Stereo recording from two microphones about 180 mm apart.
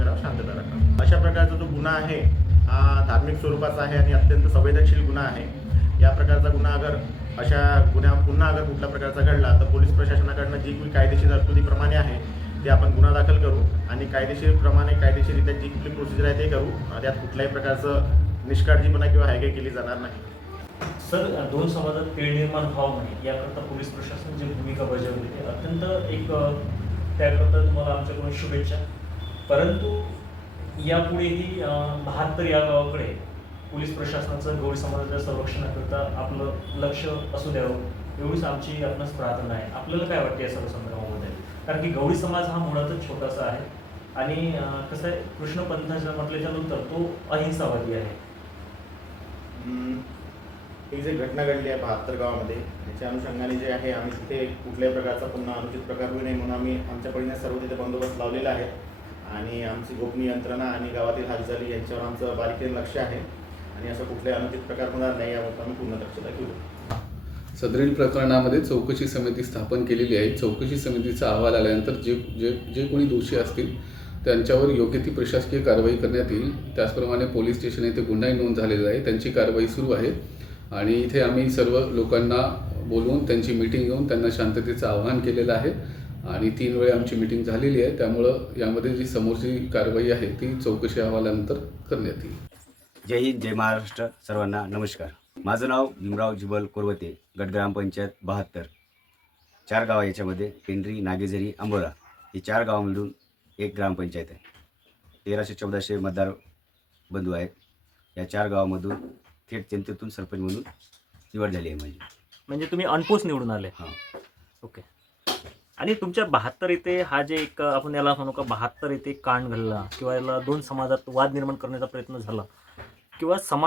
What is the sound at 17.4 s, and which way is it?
A man's voice, centre (ahead or behind).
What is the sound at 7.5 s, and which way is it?
A man's voice, 5° left (ahead or behind).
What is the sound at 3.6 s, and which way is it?
A man's voice, 5° left (ahead or behind).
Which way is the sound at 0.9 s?
5° left (ahead or behind).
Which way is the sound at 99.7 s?
Centre (ahead or behind).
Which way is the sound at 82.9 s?
Centre (ahead or behind).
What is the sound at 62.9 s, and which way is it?
A man's voice, 15° right (ahead or behind).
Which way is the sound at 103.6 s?
Centre (ahead or behind).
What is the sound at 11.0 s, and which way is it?
A man's voice, centre (ahead or behind).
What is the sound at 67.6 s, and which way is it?
Speech, centre (ahead or behind).